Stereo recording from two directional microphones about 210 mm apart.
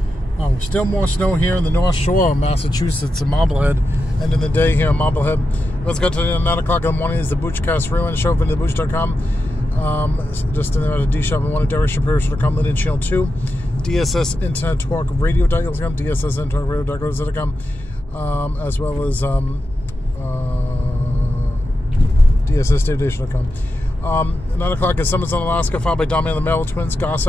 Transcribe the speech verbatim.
Oh, still more snow here in the North Shore of Massachusetts and Marblehead. End of the day here in Marblehead. Let's go to nine o'clock in the morning. Is the Boochcast Ruin. Show up into the booch dot com. Um, just in there at a D shop and one at Derek Shapiro dot com. Linden Channel two. D S S Internet Talk Radio dot com. D S S Internet Talk Radio dot com. Um, as well as um, uh, D S S Dave Nation dot com. Um, nine o'clock in Summers in Alaska, followed by Dommy and the Merrill Twins. Gossip.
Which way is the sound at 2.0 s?
35° left (ahead or behind).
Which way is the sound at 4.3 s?
5° left (ahead or behind).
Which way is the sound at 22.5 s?
10° left (ahead or behind).